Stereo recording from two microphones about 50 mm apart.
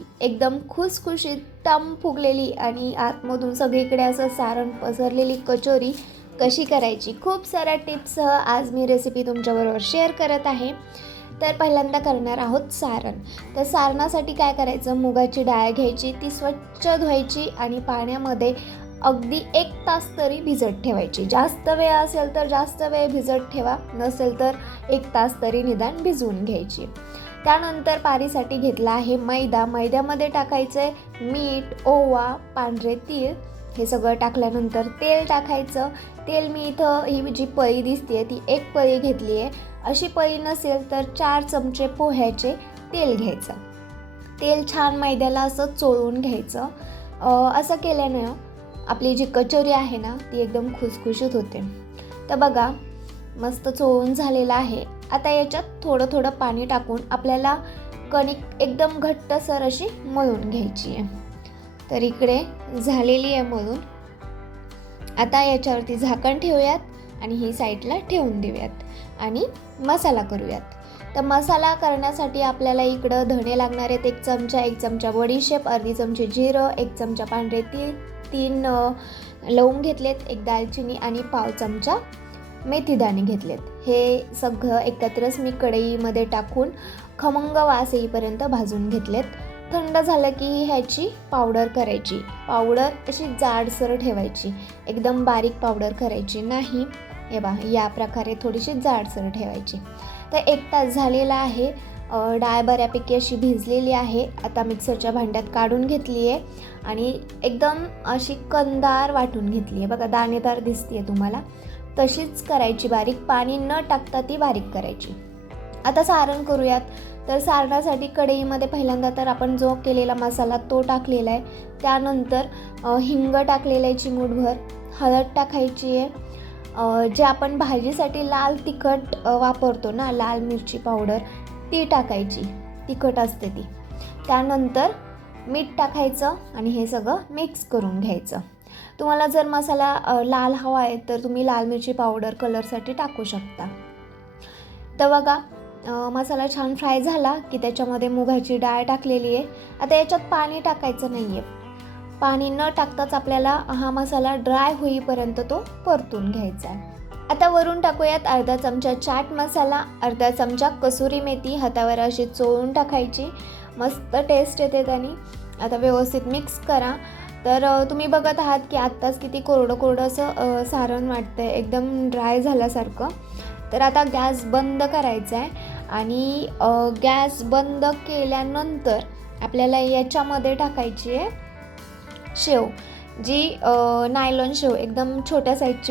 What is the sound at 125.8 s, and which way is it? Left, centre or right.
Speech, right.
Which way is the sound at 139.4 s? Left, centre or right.
Right.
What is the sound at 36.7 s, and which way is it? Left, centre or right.
A woman's voice, right.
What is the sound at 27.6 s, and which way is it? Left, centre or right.
A woman's voice, right.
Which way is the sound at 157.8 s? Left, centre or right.
Right.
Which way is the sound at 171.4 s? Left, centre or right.
Right.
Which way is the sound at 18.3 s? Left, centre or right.
Right.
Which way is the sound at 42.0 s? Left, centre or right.
Right.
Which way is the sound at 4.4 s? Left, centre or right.
Right.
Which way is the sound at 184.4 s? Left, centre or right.
Centre.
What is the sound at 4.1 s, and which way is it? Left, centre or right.
A woman's voice, right.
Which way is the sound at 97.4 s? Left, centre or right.
Right.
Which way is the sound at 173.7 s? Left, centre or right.
Right.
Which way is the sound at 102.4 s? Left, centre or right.
Right.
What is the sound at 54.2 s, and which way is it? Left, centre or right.
A child's voice, right.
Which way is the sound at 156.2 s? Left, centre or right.
Right.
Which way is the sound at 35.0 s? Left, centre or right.
Right.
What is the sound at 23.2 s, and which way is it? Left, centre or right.
A woman's voice, right.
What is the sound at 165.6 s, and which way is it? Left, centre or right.
Speech, right.